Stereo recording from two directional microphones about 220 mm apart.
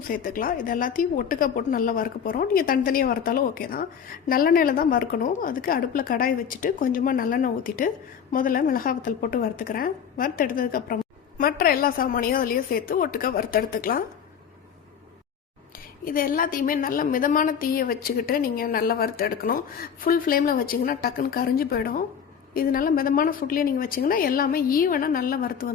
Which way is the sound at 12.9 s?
40° left (ahead or behind).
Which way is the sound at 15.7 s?
40° left (ahead or behind).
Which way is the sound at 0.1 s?
40° left (ahead or behind).